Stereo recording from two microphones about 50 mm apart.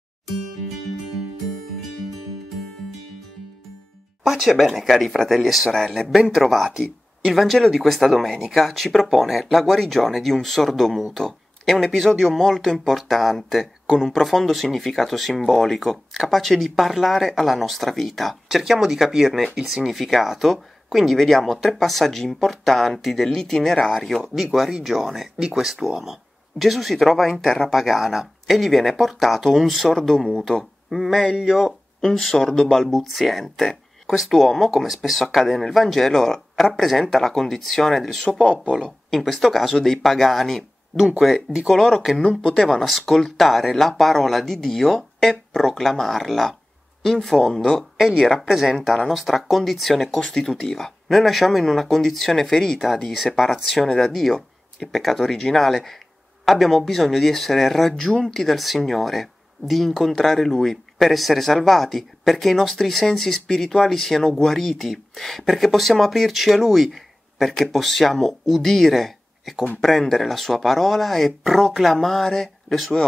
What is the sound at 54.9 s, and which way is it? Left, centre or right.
Speech, centre.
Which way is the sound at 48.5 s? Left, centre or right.
Centre.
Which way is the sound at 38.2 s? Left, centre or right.
Left.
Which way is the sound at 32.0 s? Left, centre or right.
Centre.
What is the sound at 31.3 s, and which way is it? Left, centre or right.
Speech, centre.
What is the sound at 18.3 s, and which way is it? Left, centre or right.
Speech, centre.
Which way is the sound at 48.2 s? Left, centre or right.
Centre.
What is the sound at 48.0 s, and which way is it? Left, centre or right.
Speech, centre.